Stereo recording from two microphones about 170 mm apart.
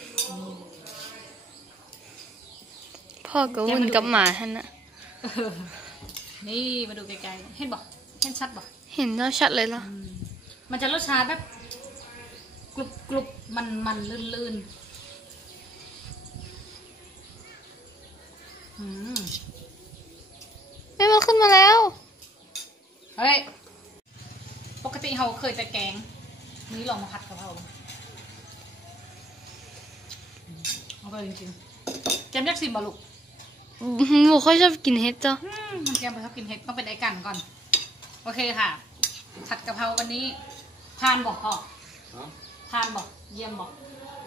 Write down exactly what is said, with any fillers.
พ่อก็วุ่นกับหมาท่านน่ะนี่มาดูไกลๆเห็นบ่เห็นชัดบ่เห็นแล้วชัดเลยเหรอมันจะรสชาติแบบกรุบกรุบมันมันลื่นลื่นไม่มาขึ้นมาแล้วเฮ้ยปกติเราเคยแต่แกงนี้ลองมาผัดกะเพราเอาไปจริงๆแกมยักษ์ซิมบะลูกหนูค่อยชอบกินเห็ดจ้ะมันแกมชอบกินเห็ดต้องเป็นไอ้กันก่อนโอเคค่ะผัดกะเพราวันนี้ทานบอกพ่อทานบอกเยี่ยมบอก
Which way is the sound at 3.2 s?
5° right (ahead or behind).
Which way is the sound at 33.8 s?
Centre (ahead or behind).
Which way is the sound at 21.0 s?
20° left (ahead or behind).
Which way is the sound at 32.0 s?
Centre (ahead or behind).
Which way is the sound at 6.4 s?
5° right (ahead or behind).